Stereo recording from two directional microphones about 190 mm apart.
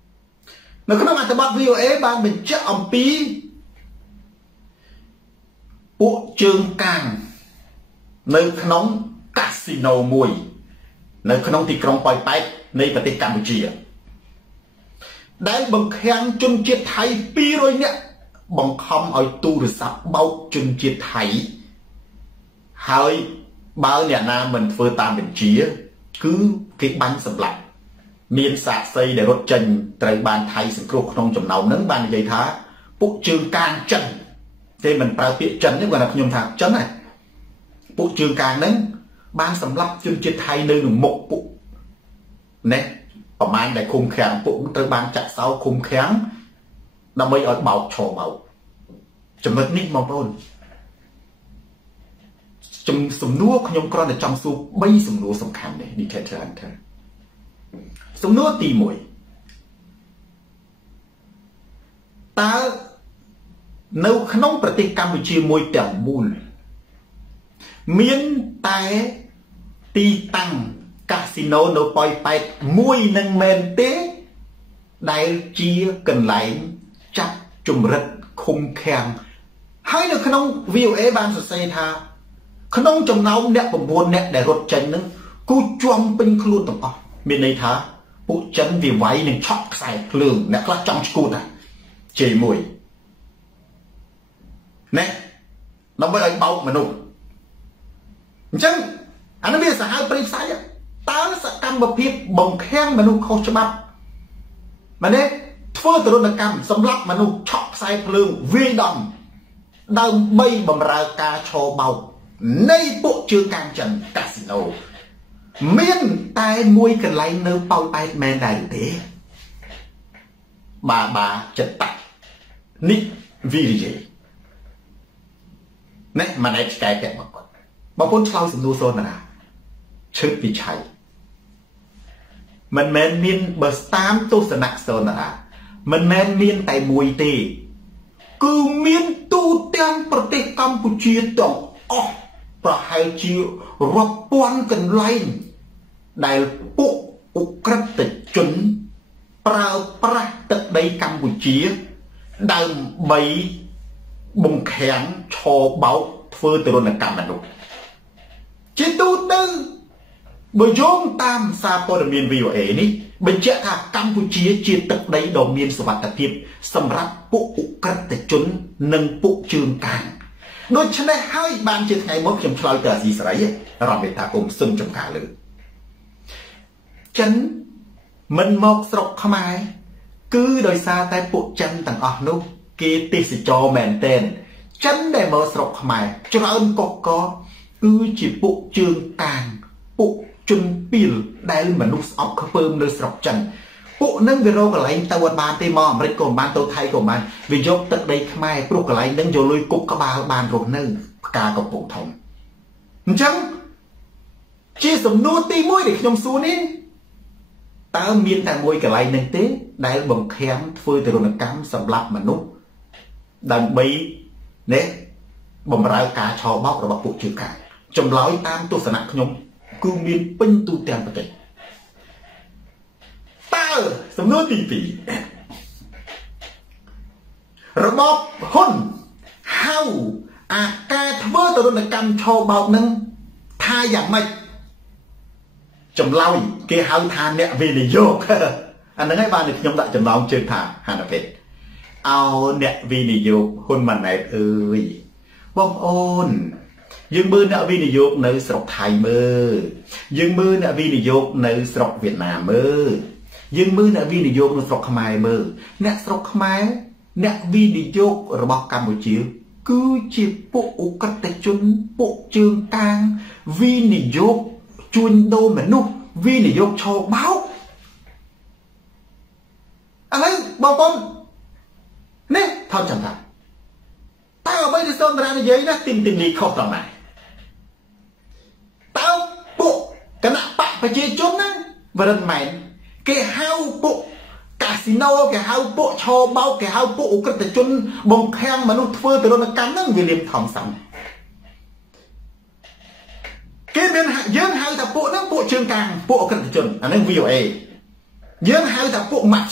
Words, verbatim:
nó có mặt từ bát vê o a ban bình chắc ông pi bộ trường càng nơi nóng casino mùi nơi nóng thì trong bài tay nơi và tây Campuchia đấy bằng khen chung chiết Thái pi rồi nhé bằng không ở tu được sắp bao chung chiết Thái hơi bao nhà na mình phơi tam bình chia cứ cái bánh sầm lạnh miền sạ xây để rốt chân trời bàn Thái sự cột trong chồng nào nướng bàn dây thá bộ trường càng chân thế mình bao tiện chân nếu gọi là nhung thằng chân này bộ trường càng nướng ban sầm lạnh chung chiết Thái nơi một bộ nè ở mang đại khung kháng cũng tới ban chặt sau khung kháng nó mới ở bảo trò bảo chấm vật nít mong luôn chấm sủng nuốt nhung con để trong su bay sủng nuốt sủng khăn này đi theo theo anh theo sủng nuốt tì mũi ta nấu nôngประเทศ Campuchia មួយទាំងមូលមានតែទីតាំងcasinoនៅប៉ោយប៉ែតមួយនឹងមែនទេដែលជាកន្លែងចាប់ជំរិតឃុំឃាំងហើយនៅក្នុង vê o a បានសរសេរថាក្នុងចំណោមអ្នក៩អ្នកដែលរត់ចេញនឹងគូជាប់ពេញខ្លួនទាំងអស់មានន័យថាពួកចិនវាវាយនឹងឆក់ខ្សែភ្លើងអ្នកខ្លះចង់ឈួតណាជេរមួយណែដើម្បីឲ្យបោកមនុស្សអញ្ចឹងអានេះវាសាហាវព្រៃផ្សាយតើសកម្មភាពបង្ខាំងមនុស្សខុសច្បាប់មែនទេធ្វើទរណកម្មសម្រាប់មនុស្សឆក់ខ្សែភ្លើងវាយដំដើម្បីបម្រើការឈរបោកនៃពួកជើងកាងចិនកាស៊ីណូមានតែមួយកន្លែងនៅប៉ោយប៉ែតមែនដែរទេបាបាចិត្តតានេះវីរីណែម៉ាណែឆ្កែតែមកគាត់បងប្អូនឆ្លើយសំណួរសូនណាឈើពិឆ័យមិនមែនមានបើតាមទស្សនៈសូនណាមិនមែនមានតែមួយទេគឺមានទូទាំងប្រទេសកម្ពុជាទាំងអស់ប្រហែលជារាប់ពាន់កន្លែងដែលពួកអ៊ុក្រិតជនប្រើប្រាស់ទឹកដីកម្ពុជាដើម្បីបង្ខាំងឆបោកធ្វើទរណកម្មមនុស្សជាទូទៅបើយោងតាមសារព័ត៌មាន vê o a នេះបញ្ជាក់ថាកម្ពុជាជាទឹកដីដ៏មានសុវត្ថិភាពសម្រាប់ពួកអ៊ុក្រិតជននិងពួកជើងកាងដូច្នេះហើយបានជាថ្ងៃមកខ្ញុំឆ្លើយទៅអាស៊ីសេរីរដ្ឋមេតាគុំស៊ុនចំការលើចិនមិនមកស្រុកខ្មែរគឺដោយសារតែពួកចិនទាំងអស់នោះគេទេសចរមែនទែនចិនដែលមកស្រុកខ្មែរច្រើនកកកគឺជាពួកជើងកាងពួកជនពីលដែលមនុស្សស្អប់ខ្ពើមនៅស្រុកចិនពួកនឹងវារកកន្លែងទៅអត់បានទេមកអាមេរិកក៏មិនបានទៅថៃក៏មិនបានវាយកទឹកដីខ្មែរព្រោះកន្លែងនឹងយកលុយគប់ក្បាលបានរស់នៅផ្កាកំពង់ធំអញ្ចឹងជាសំណួរទីមួយដែលខ្ញុំសួរនេះតើមានតែមួយកន្លែងនឹងទេដែលបង្ខាំងធ្វើទរណកម្មសម្រាប់មនុស្សដើម្បីនេះបំរើការឆបោករបស់ពួកជើងកាងចម្លើយតាមទស្សនៈខ្ញុំគឺមានពេញទូទាំងប្រទេសតើសំណួរទីពីររបបហ៊ុនហៅអាការធ្វើទរណកម្មឆបោកនឹងថាយ៉ាងម៉េចចម្លើយគេហៅថាអ្នកវិនិយោគអាហ្នឹងហើយបានខ្ញុំដាក់ចំណងជើងថាហានពេតអោអ្នកវិនិយោគហ៊ុនម៉ាណែតអើយបងប្អូនយើងមើលអ្នកវិនិយោគនៅស្រុកថៃមើលយើងមើលអ្នកវិនិយោគនៅស្រុកវៀតណាមមើលយើងមើលអ្នកវិនិយោគនៅស្រុកខ្មែរមើលអ្នកស្រុកខ្មែរអ្នកវិនិយោគរបស់កម្ពុជាគឺជាពួកអ៊ុក្រិតជនពួកជើងកាងវិនិយោគជួញដូរមនុស្សវិនិយោគឆបោកឥឡូវបងប្អូននេះថតចាំថាតើអ្វីដែលសូមតារានិយាយណាទីមទីនេះខុសត្រង់ណាតើពួកគណៈបកប្រជាជនណាវរិនមែនគេហៅពួកកាស៊ីណូគេហៅពួកឆបោកគេហៅពួកអ៊ុក្រិតជនបង្ខាំងមនុស្សធ្វើទរណកម្មហ្នឹងវាលៀមថងសំគេមានយើងហៅថាពួកហ្នឹងពួកជើងកាងពួកអក្រិតជនអាហ្នឹង vê o a យើងហៅថាពួកម៉ាក់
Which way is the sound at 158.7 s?
10° right (ahead or behind).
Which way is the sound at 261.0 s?
10° right (ahead or behind).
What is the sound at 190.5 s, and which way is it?
Speech, 10° right (ahead or behind).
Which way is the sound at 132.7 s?
Centre (ahead or behind).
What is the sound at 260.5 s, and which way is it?
Beatboxing, 25° right (ahead or behind).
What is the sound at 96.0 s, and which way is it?
Speech, 5° right (ahead or behind).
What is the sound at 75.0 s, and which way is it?
Speech, 5° right (ahead or behind).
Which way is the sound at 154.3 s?
5° right (ahead or behind).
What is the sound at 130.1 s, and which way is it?
Speech, 10° right (ahead or behind).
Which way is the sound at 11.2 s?
10° right (ahead or behind).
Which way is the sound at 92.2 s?
5° right (ahead or behind).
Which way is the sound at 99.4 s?
10° right (ahead or behind).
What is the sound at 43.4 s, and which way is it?
Speech, 10° right (ahead or behind).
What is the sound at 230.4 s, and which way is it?
Speech, 10° right (ahead or behind).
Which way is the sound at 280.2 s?
10° right (ahead or behind).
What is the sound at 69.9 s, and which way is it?
Speech, 5° right (ahead or behind).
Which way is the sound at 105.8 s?
5° right (ahead or behind).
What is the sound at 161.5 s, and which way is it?
A man's voice, 10° right (ahead or behind).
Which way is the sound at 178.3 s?
5° right (ahead or behind).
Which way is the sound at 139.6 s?
10° right (ahead or behind).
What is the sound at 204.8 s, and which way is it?
Speech, 10° right (ahead or behind).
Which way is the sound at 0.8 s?
10° right (ahead or behind).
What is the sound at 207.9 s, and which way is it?
Speech, 10° right (ahead or behind).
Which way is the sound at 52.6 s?
10° right (ahead or behind).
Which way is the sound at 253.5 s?
10° right (ahead or behind).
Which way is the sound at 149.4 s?
10° right (ahead or behind).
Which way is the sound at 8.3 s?
10° right (ahead or behind).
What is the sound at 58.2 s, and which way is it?
Speech, 10° right (ahead or behind).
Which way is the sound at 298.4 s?
10° right (ahead or behind).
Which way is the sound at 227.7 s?
10° right (ahead or behind).